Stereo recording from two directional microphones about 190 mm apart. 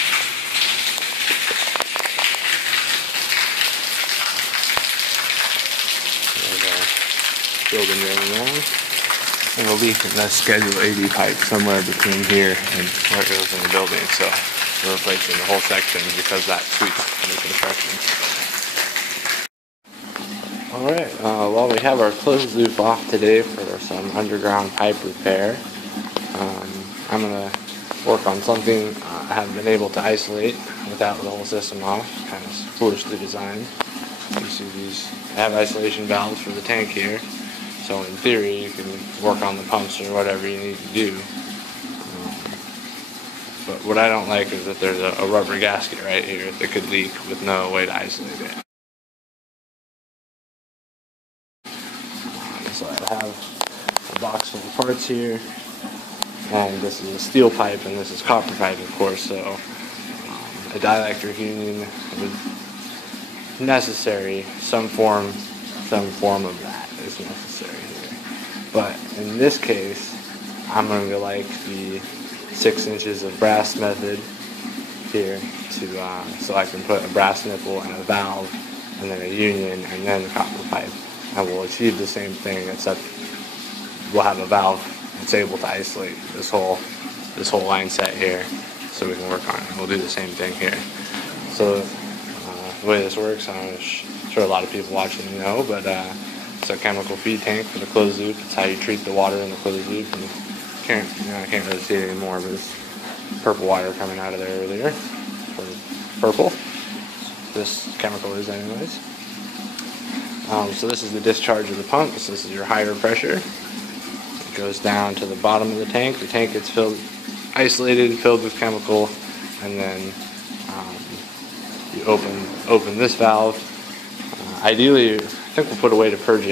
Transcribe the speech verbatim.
Building right now. And we'll leak in the Schedule A D pipe somewhere between here and where it goes in the building. So we're replacing the whole section because that suite's under construction. Alright, uh, well, we have our closed loop off today for some underground pipe repair. Um, I'm going to work on something uh, I haven't been able to isolate without the whole system off. Kind of foolishly designed. You see these, I have isolation valves for the tank here. So in theory, you can work on the pumps or whatever you need to do. Um, but what I don't like is that there's a, a rubber gasket right here that could leak with no way to isolate it. Um, so I have a box full of parts here, and this is a steel pipe, and this is copper pipe, of course. So um, a dielectric union is necessary. Some form, some form of that is necessary here. But in this case, I'm going to like the six inches of brass method here to uh, so I can put a brass nipple and a valve and then a union and then copper pipe, and we'll achieve the same thing, except we'll have a valve that's able to isolate this whole this whole line set here, so we can work on it. We'll do the same thing here. So uh, the way this works, I'm sure a lot of people watching know, but uh, it's a chemical feed tank for the closed loop. It's how you treat the water in the closed loop. And can't, you know, I can't really see it anymore, but it's purple water coming out of there earlier. Or purple. This chemical is anyways. Um, so this is the discharge of the pump. So this is your higher pressure. It goes down to the bottom of the tank. The tank gets filled, isolated, filled with chemical, and then um, you open open this valve. Uh, ideally, I think we'll put a way to purge it.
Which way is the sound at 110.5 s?
5° right (ahead or behind).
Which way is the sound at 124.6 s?
10° right (ahead or behind).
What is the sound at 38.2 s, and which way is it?
Speech, 5° right (ahead or behind).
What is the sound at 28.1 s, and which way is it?
Speech, 20° right (ahead or behind).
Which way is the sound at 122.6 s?
Centre (ahead or behind).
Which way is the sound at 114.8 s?
5° right (ahead or behind).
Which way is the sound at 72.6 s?
15° right (ahead or behind).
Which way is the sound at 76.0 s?
10° right (ahead or behind).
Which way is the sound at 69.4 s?
10° right (ahead or behind).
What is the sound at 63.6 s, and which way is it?
Speech, 5° right (ahead or behind).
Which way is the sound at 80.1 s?
10° right (ahead or behind).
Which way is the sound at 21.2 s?
Centre (ahead or behind).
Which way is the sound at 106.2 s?
10° right (ahead or behind).